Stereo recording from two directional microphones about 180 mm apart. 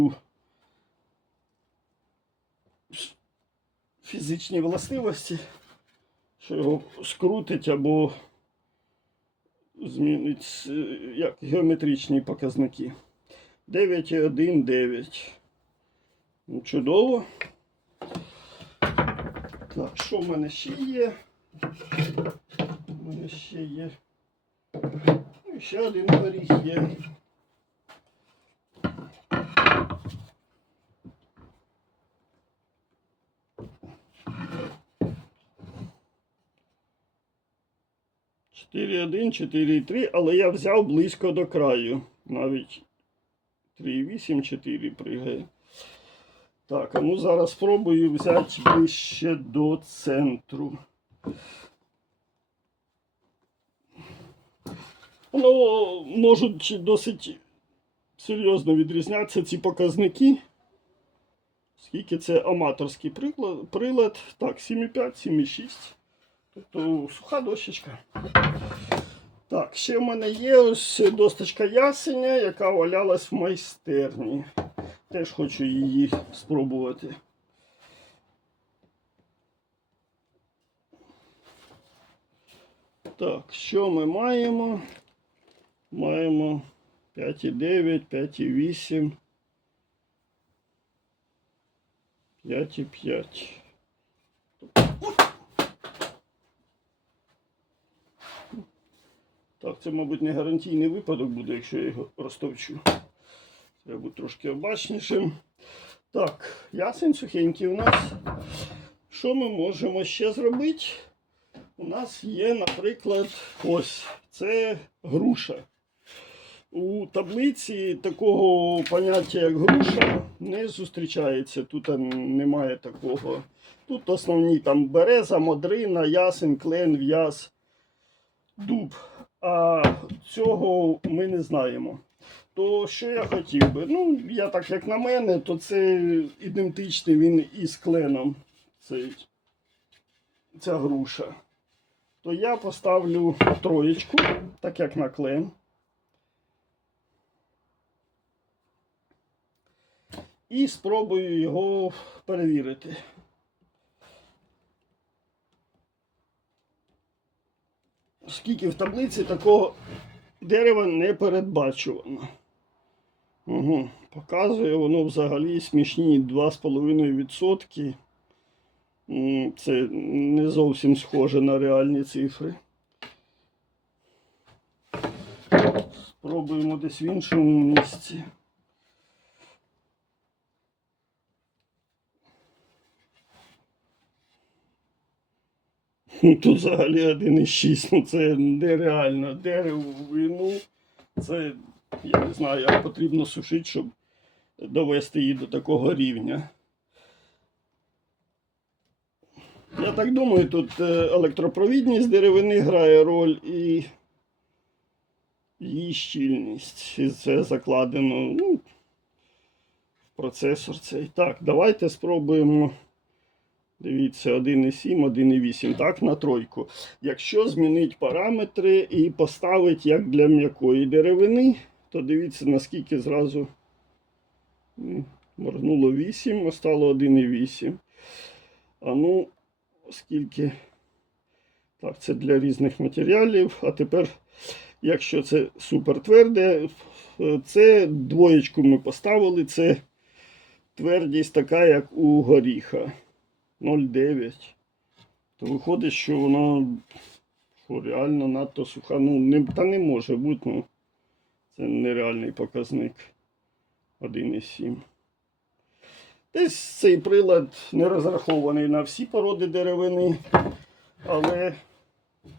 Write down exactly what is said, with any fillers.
фізичні властивості, що його скрутить або змінить як геометричні показники. дев'ять цілих одна дев'ять. Чудово. Так, що в мене ще є? У мене ще є. Ще один горіх є. чотири один, чотири три, але я взяв близько до краю. Навіть три вісім, чотири пригає. Так, а ну зараз спробую взяти ближче до центру. Ну, можуть досить серйозно відрізнятися ці показники. Оскільки це аматорський прилад. прилад. Так, сім цілих п'ять, сім цілих шість. Тобто суха дощечка. Так, ще в мене є ось досточка ясеня, яка валялась в майстерні. Теж хочу її спробувати. Так, що ми маємо? Маємо п'ять цілих дев'ять, п'ять цілих вісім, п'ять цілих п'ять. Так, це, мабуть, не гарантійний випадок буде, якщо я його розтовчу. Треба бути трошки обачнішим. Так, ясень сухенький у нас. Що ми можемо ще зробити? У нас є, наприклад, ось, це груша. У таблиці такого поняття, як груша, не зустрічається. Тут немає такого. Тут основні там береза, модрина, ясень, клен, в'яз, дуб. А цього ми не знаємо. То що я хотів би? Ну, я так як на мене, то це ідентичний він із кленом, цей, ця груша. То я поставлю троєчку, так як на клен. І спробую його перевірити. Оскільки в таблиці такого дерева не передбачувано. Угу. Показує воно взагалі смішні два з половиною відсотки. Це не зовсім схоже на реальні цифри. Спробуємо десь в іншому місці. Тут взагалі один цілих шість, ну це нереально. Дерево в війну, це, я не знаю, як потрібно сушити, щоб довести її до такого рівня. Я так думаю, тут електропровідність деревини грає роль і її щільність. І це закладено, ну, в процесор цей. Так, давайте спробуємо. Дивіться, один цілих сім, один цілих вісім, так, на тройку. Якщо змінити параметри і поставити як для м'якої деревини, то дивіться, наскільки зразу моргнуло вісім, а стало один цілих вісім. А ну, скільки... Так, це для різних матеріалів. А тепер, якщо це супертверде, це двоєчку ми поставили, це твердість така, як у горіха. нуль цілих дев'ять. То виходить, що вона що, реально надто суха. Ну, не, та не може бути, ну, це нереальний показник. один цілих сім. Десь цей прилад не розрахований на всі породи деревини, але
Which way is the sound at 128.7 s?
20° right (ahead or behind).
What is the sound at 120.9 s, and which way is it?
Speech, 25° right (ahead or behind).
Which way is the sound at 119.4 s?
25° right (ahead or behind).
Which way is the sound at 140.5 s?
15° right (ahead or behind).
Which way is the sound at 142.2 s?
20° right (ahead or behind).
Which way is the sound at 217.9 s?
50° right (ahead or behind).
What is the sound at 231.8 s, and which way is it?
Speech, 40° right (ahead or behind).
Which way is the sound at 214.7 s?
40° right (ahead or behind).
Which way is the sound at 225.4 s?
40° right (ahead or behind).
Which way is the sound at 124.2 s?
20° right (ahead or behind).